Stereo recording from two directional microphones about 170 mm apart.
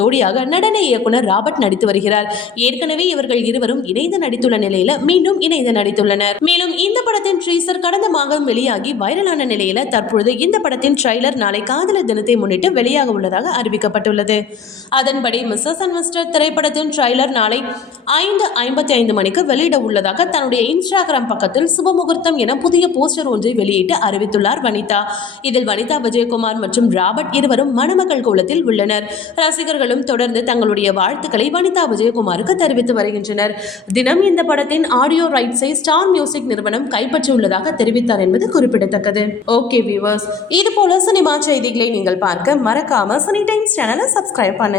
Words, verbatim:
ஜோடியாக நடன இயக்குனர் ராபர்ட் நடித்து வருகிறார். ஏற்கனவே இவர்கள் இருவரும் இணைந்து நடித்துள்ள நிலையில மீண்டும் இணைந்து நடித்துள்ளனர். மேலும் இந்த படத்தின் ட்ரீசர் கடந்த மாதம் வெளியாகி வைரலான நிலையில தற்பொழுது இந்த படத்தின் ட்ரைலர் நாளை காதலர் தினத்தை முன்னிட்டு வெளியாக உள்ளதாக அறிவிக்கப்பட்டுள்ளது. அதன்படி மிஸ்ஸஸ் அண்ட் மிஸ்டர் திரைப்படத்தின் ட்ரைலர் நாளை ஐந்து ஐம்பத்தி ஐந்து மணிக்கு வெளியிட உள்ளதாக தன்னுடைய இன்ஸ்டாகிராம் பக்கத்தில் சுபமுகூர்த்தம் என புதிய போஸ்டர் ஒன்றை வெளியிட்டு அறிவித்துள்ளார் வனிதா. இதில் வனிதா விஜயகுமார் மற்றும் ராபர்ட் இருவரும் மணமகள் கோலத்தில் உள்ளனர். ரசிகர்களும் தொடர்ந்து தங்களுடைய வாழ்த்துக்களை வனிதா விஜயகுமாருக்கு தெரிவித்து வருகின்றனர். தினம் இந்த படத்தின் ஆடியோ ரைட்ஸை ஸ்டார் மியூசிக் நிறுவனம் கைப்பற்றியுள்ளதாக தெரிவித்தார் என்பது குறிப்பிடத்தக்கது. ஓகே வியூவர்ஸ், இது போல சினிமா செய்திகளை நீங்கள் பார்க்க மறக்காம சனி டைம்ஸ் சேனலை சப்ஸ்கிரைப் பண்ணுங்க.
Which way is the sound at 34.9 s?
25° left (ahead or behind).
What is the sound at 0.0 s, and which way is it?
A woman's voice, 40° left (ahead or behind).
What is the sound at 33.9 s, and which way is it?
A woman's voice, 5° left (ahead or behind).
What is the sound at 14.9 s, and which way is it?
A woman's voice, 30° left (ahead or behind).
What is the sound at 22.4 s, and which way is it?
A woman's voice, 30° left (ahead or behind).